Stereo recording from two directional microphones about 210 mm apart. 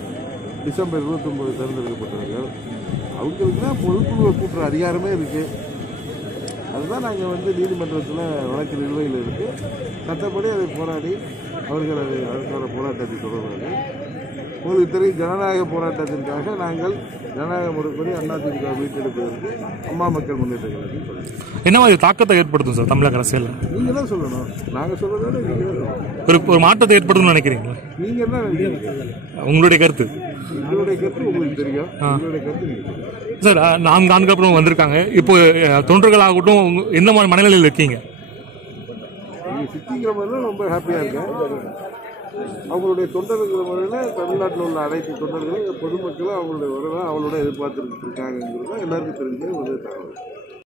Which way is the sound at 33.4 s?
40° right (ahead or behind).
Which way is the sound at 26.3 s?
40° right (ahead or behind).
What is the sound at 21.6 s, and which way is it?
A man's voice, 45° right (ahead or behind).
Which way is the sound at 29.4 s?
40° right (ahead or behind).